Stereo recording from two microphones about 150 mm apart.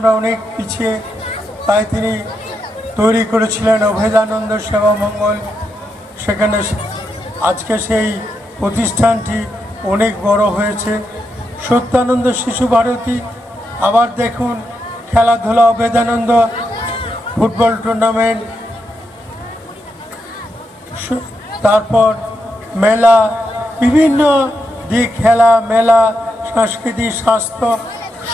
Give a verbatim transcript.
অনেক পিছিয়ে, তাই তিনি তৈরি করেছিলেন অভেদানন্দ সেবা মঙ্গল। সেখানে আজকে সেই প্রতিষ্ঠানটি অনেক বড় হয়েছে। সত্যানন্দ শিশু ভারতী, আবার দেখুন খেলাধুলা, অভেদানন্দ ফুটবল টুর্নামেন্ট, তারপর মেলা, বিভিন্ন দিক, খেলা, মেলা, সংস্কৃতি, স্বাস্থ্য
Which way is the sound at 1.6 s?
20° right (ahead or behind).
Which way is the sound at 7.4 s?
15° right (ahead or behind).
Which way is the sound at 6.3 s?
15° right (ahead or behind).